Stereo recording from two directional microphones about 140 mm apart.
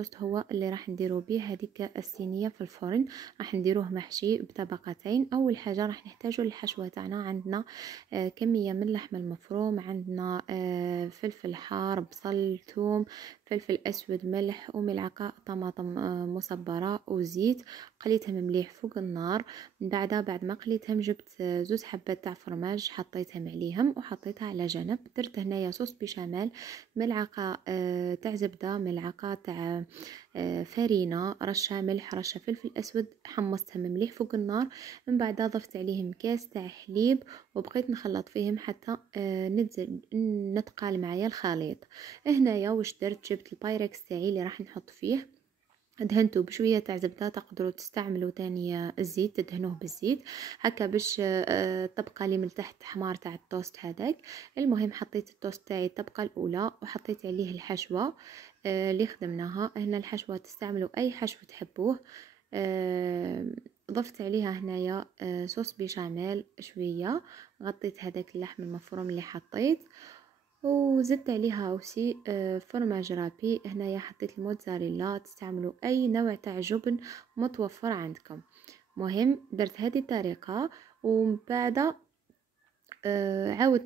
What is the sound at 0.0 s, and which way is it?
Speech, 25° right (ahead or behind).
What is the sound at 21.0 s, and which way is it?
Speech, 25° right (ahead or behind).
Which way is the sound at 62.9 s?
25° right (ahead or behind).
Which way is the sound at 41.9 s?
25° right (ahead or behind).